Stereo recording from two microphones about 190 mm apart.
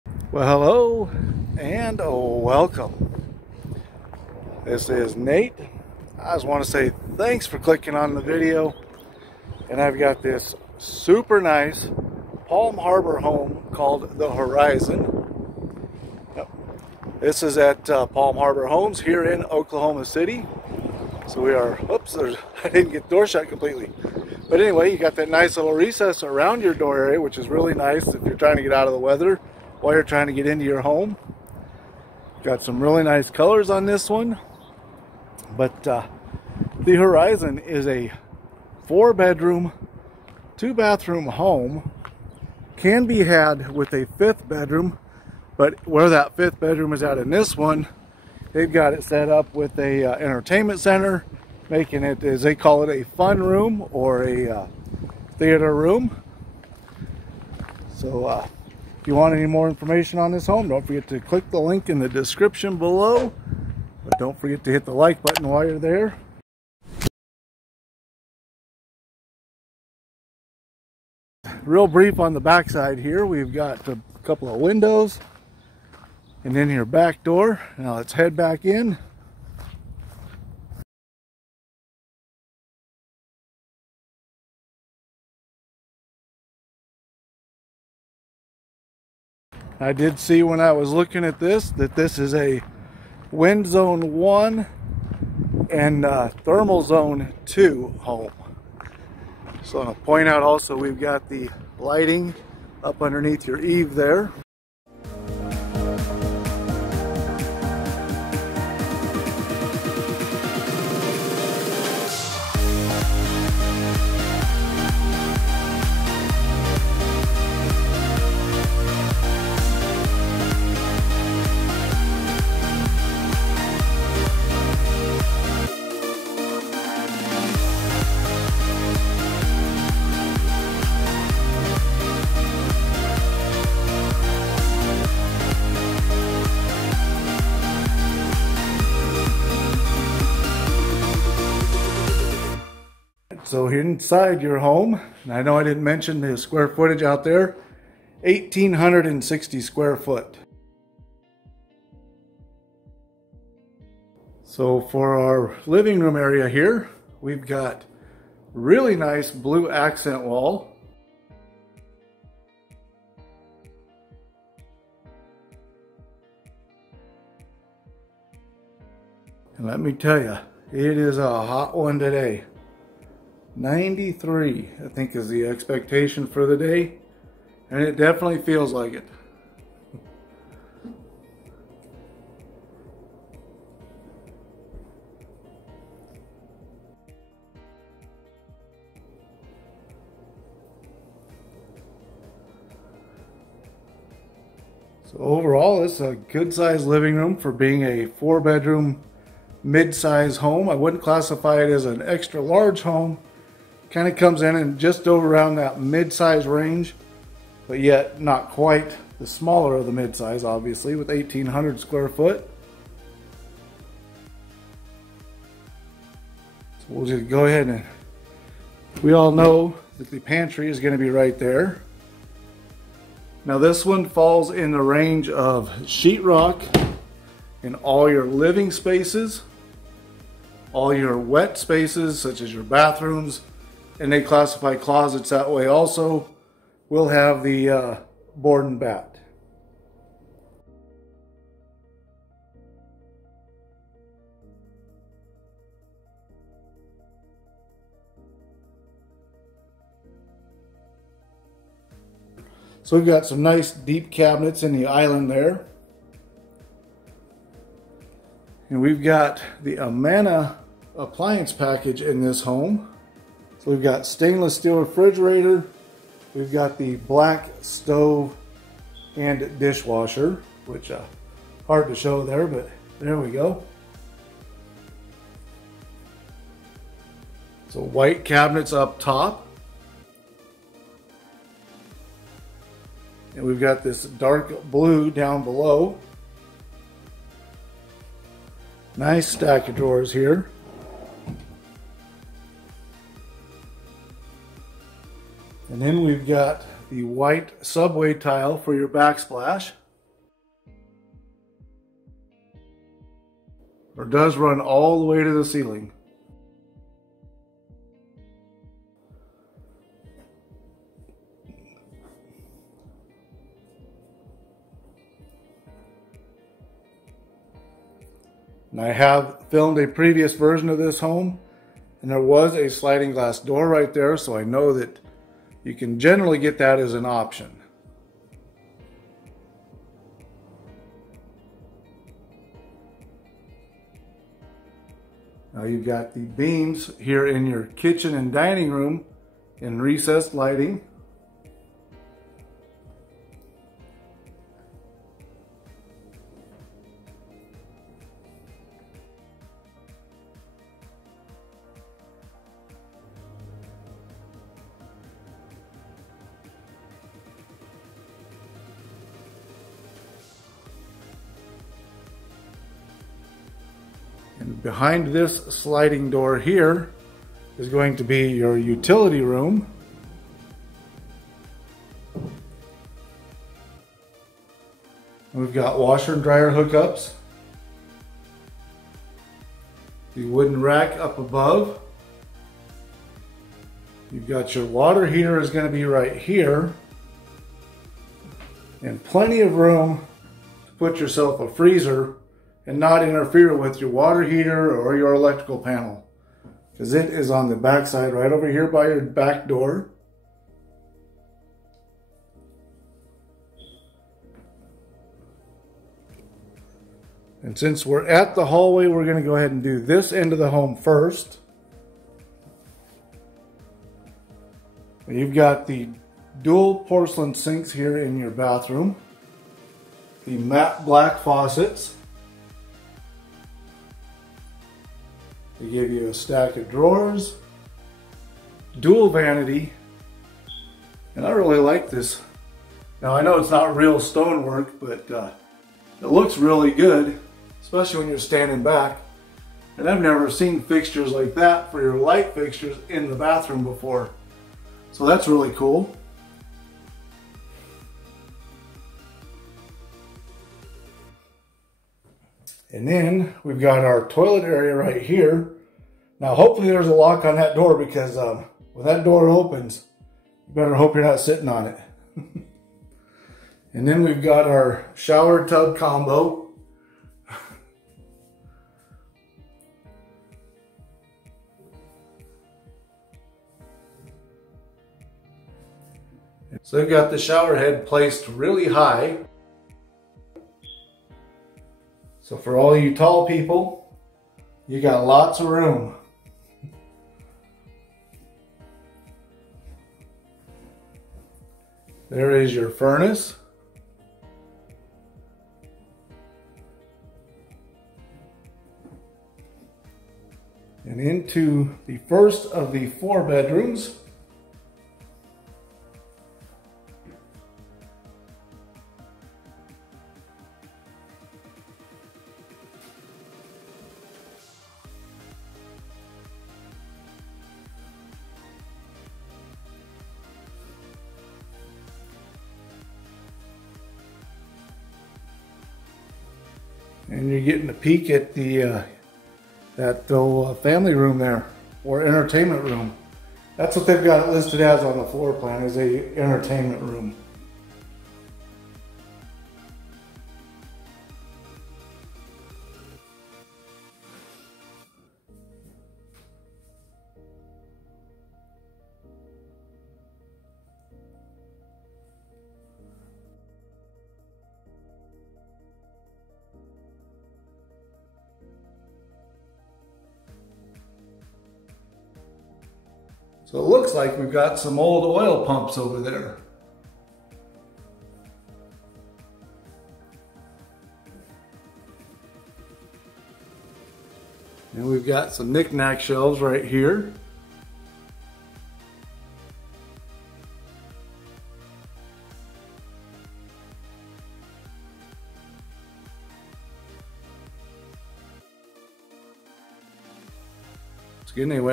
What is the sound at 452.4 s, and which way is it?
Speech, 15° left (ahead or behind).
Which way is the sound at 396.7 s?
15° right (ahead or behind).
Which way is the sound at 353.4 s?
Centre (ahead or behind).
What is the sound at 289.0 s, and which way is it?
Speech, 5° right (ahead or behind).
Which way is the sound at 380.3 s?
Centre (ahead or behind).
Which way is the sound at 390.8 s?
5° right (ahead or behind).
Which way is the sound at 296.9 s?
10° right (ahead or behind).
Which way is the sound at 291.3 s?
Centre (ahead or behind).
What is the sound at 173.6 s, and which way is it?
Speech, 15° left (ahead or behind).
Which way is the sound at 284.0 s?
10° right (ahead or behind).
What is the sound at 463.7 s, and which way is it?
Speech, 25° left (ahead or behind).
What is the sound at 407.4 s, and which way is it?
Speech, 5° right (ahead or behind).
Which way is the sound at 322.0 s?
15° left (ahead or behind).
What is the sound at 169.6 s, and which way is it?
Speech, 5° right (ahead or behind).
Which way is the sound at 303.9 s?
5° right (ahead or behind).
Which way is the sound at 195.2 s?
Centre (ahead or behind).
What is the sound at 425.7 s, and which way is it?
Speech, 20° left (ahead or behind).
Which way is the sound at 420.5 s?
Centre (ahead or behind).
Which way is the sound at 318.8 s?
5° right (ahead or behind).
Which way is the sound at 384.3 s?
10° right (ahead or behind).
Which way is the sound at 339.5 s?
10° left (ahead or behind).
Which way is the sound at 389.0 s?
15° right (ahead or behind).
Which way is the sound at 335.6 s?
20° left (ahead or behind).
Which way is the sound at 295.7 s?
25° right (ahead or behind).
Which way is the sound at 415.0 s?
10° right (ahead or behind).